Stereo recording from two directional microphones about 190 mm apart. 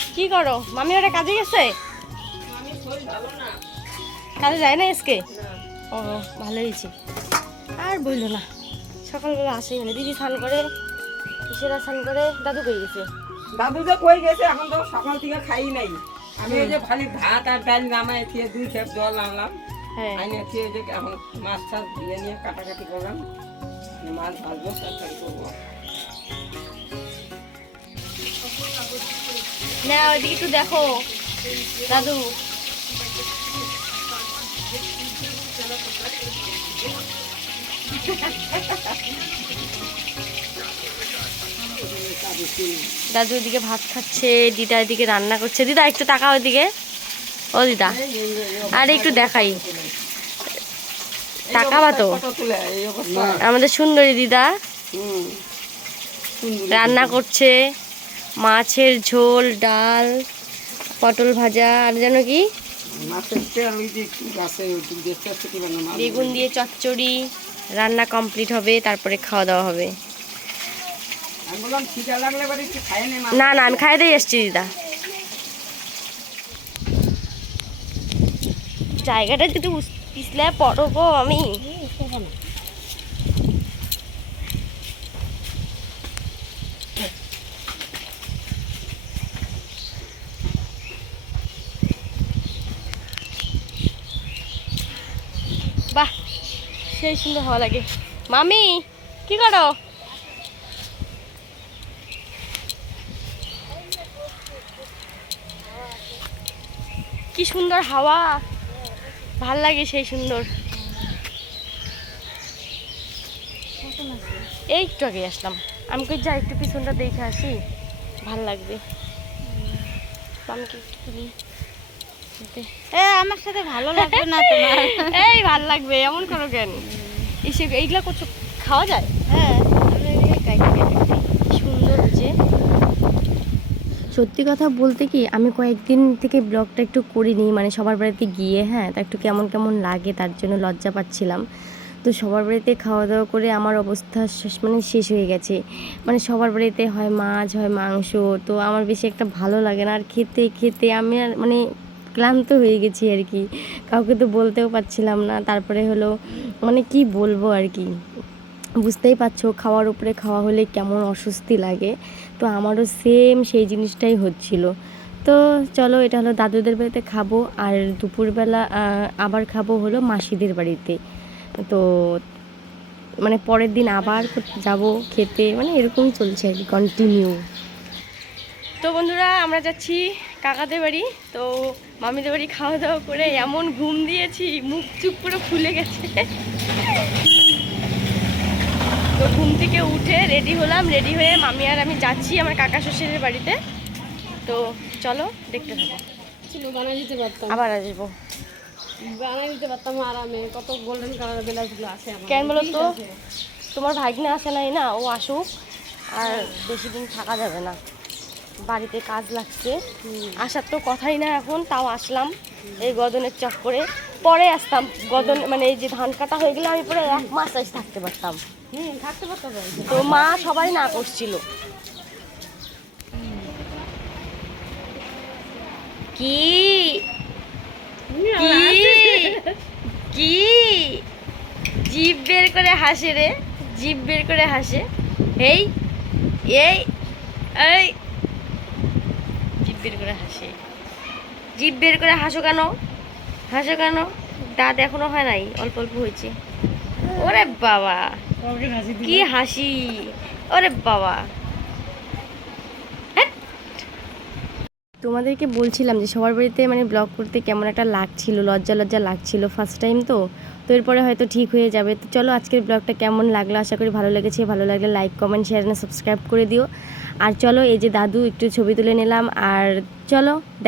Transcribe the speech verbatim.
কি করো মামি ওরা কাজে গেছে? কাজে যায় না আজকে? ও ভালো হয়েছে। আর বললো না সকালবেলা আসেই মানে দিদি স্নান করে কিসেরা স্নান করে দাদু কই গেছে? দাদু যে কই গেছে এখন তো সকাল থেকে খাই নাই। আমি এই যে খালি ভাত আর ডাল নামায় দিয়ে দুই খেপ জল আনলাম। হ্যাঁ আইনে দিয়ে যে এখন মাছ টাছ দিয়ে নিয়ে কাটাকাটি করলাম। মাছ ভাজবো তরকারি করবো। না ওইদিকে একটু দেখো দাদু। দাদু ওইদিকে ভাত খাচ্ছে, দিদা এদিকে রান্না করছে। দিদা একটু তাকা ওইদিকে। ও দিদা আর একটু দেখাই তাকাবা তো। আমাদের সুন্দরী দিদা রান্না করছে মাছের ঝোল, ডাল, পটল ভাজা আর যেন কি বেগুন দিয়ে চচ্চড়ি। রান্না কমপ্লিট হবে তারপরে খাওয়া দাওয়া হবে। না না আমি খাই দিয়ে এসছি দিদা। জায়গাটা যদি পিছলে পড়ো গো আমি। বাহ সেই সুন্দর হওয়া লাগে। মামি কি করো? কি সুন্দর হাওয়া, ভাল লাগে সেই সুন্দর। এই একটু আগে আসলাম আমি কই যাই একটু পিছনটা দেখে আসি, ভাল লাগবে। আমি কি একটু তুলি আমার সাথে ভালো লাগবে না তোমার? এই ভাল লাগবে এমন করো কেন? এসে এইগুলা করছো খাওয়া যায়? হ্যাঁ সুন্দর হচ্ছে। সত্যি কথা বলতে কি আমি কয়েকদিন থেকে ব্লগটা একটু করিনি, মানে সবার বাড়িতে গিয়ে হ্যাঁ তা একটু কেমন কেমন লাগে তার জন্য লজ্জা পাচ্ছিলাম। তো সবার বাড়িতে খাওয়া দাওয়া করে আমার অবস্থা মানে শেষ হয়ে গেছে। মানে সবার বাড়িতে হয় মাছ হয় মাংস, তো আমার বেশি একটা ভালো লাগে না। আর খেতে খেতে আমি আর মানে ক্লান্ত হয়ে গেছি আর কি, কাউকে তো বলতেও পারছিলাম না। তারপরে হলো মানে কি বলবো আর কি, বুঝতেই পারছো খাওয়ার উপরে খাওয়া হলে কেমন অস্বস্তি লাগে। তো আমারও সেম সেই জিনিসটাই হচ্ছিল। তো চলো এটা হলো দাদুদের বাড়িতে খাবো, আর দুপুরবেলা আবার খাবো হলো মাসিদের বাড়িতে। তো মানে পরের দিন আবার যাব খেতে, মানে এরকমই চলছে আর কি কন্টিনিউ। তো বন্ধুরা আমরা যাচ্ছি কাকাদের বাড়ি। তো মামিদের বাড়ি খাওয়া দাওয়া করে এমন ঘুম দিয়েছি মুখ চুপ পুরো ফুলে গেছে। তো ঘুম থেকে উঠে রেডি হলাম, রেডি হয়ে মামি আর আমি যাচ্ছি আমার কাকা শ্বশুরের বাড়িতে। তো চলো দেখতে থাকো। বানিয়ে দিতে পারতাম, আবার আসবো বানিয়ে দিতে পারতাম আরামে। কত গোল্ডেন কালারের বেলাগুলো আছে আমার। কেন বলো তো তোমার ভাগ্নে আসে নাই না, ও আসুক আর বেশি দিন থাকা যাবে না, বাড়িতে কাজ লাগছে। আসার তো কথাই না এখন, তাও আসলাম এই গদনের চক্করে। পরে আসতাম গদন মানে এই যে ধান কাটা হয়ে গেলে আমি পরে এক মাস আজ থাকতে পারতাম। হুম থাকতে পারতাম। তো মা সবাই না করছিল। কি কি জিভ বের করে হাসে রে, জিভ বের করে হাসে। এই এই এই জিভ বের করে হাসে, জিভ বের করে হাসো কেন? হাসো কেন? দাঁত এখনো হয় নাই, অল্প অল্প হয়েছে। ওরে বাবা কি হাসি, ওরে বাবা। তোমাদেরকে বলছিলাম যে সবার বাড়িতে মানে ব্লগ করতে কেমন একটা লাগছিল, লজ্জা লজ্জা লাগছিল ফার্স্ট টাইম তো। তো এরপরে হয়তো ঠিক হয়ে যাবে। তো চলো আজকের ব্লগটা কেমন লাগলো, আশা করি ভালো লেগেছে। ভালো লাগলে লাইক কমেন্ট শেয়ার না সাবস্ক্রাইব করে দিও। আর চলো এই যে দাদু একটু ছবি তুলে নিলাম। আর চলো।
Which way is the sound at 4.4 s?
5° left (ahead or behind).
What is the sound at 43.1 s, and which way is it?
Speech, 15° right (ahead or behind).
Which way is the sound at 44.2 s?
15° left (ahead or behind).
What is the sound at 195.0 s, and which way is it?
Speech, centre (ahead or behind).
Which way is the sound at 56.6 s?
5° left (ahead or behind).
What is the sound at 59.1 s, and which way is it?
Speech, 5° right (ahead or behind).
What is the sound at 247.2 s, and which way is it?
Speech, centre (ahead or behind).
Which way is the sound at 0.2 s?
Centre (ahead or behind).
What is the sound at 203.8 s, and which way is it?
Speech, 5° right (ahead or behind).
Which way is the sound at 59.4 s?
25° right (ahead or behind).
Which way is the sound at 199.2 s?
35° right (ahead or behind).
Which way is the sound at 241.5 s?
5° right (ahead or behind).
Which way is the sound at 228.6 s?
Centre (ahead or behind).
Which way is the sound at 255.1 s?
10° right (ahead or behind).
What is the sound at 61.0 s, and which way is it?
Speech, 40° right (ahead or behind).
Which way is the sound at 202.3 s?
Centre (ahead or behind).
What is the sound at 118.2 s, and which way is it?
Speech, 5° left (ahead or behind).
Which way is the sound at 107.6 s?
10° left (ahead or behind).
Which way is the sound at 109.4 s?
5° left (ahead or behind).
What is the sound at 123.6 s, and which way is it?
Speech, 5° left (ahead or behind).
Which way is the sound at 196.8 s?
45° right (ahead or behind).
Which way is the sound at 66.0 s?
5° right (ahead or behind).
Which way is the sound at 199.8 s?
20° right (ahead or behind).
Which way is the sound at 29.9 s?
10° left (ahead or behind).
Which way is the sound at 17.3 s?
55° right (ahead or behind).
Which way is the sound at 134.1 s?
20° right (ahead or behind).